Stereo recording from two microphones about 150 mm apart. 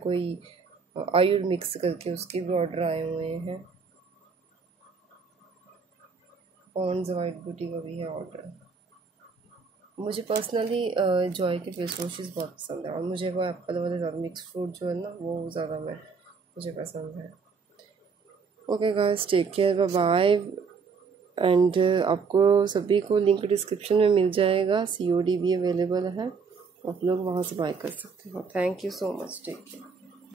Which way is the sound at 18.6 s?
30° right (ahead or behind).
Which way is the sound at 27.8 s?
10° right (ahead or behind).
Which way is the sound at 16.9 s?
45° right (ahead or behind).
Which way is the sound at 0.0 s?
35° right (ahead or behind).